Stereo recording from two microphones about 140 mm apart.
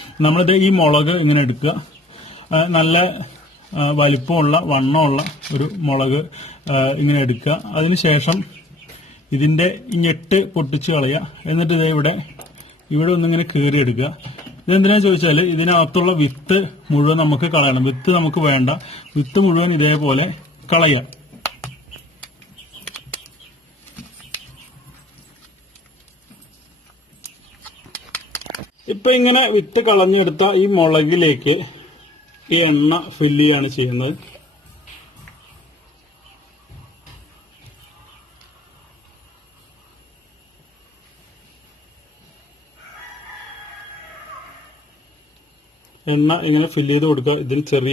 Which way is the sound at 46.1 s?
40° left (ahead or behind).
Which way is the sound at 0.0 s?
45° left (ahead or behind).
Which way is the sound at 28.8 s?
50° left (ahead or behind).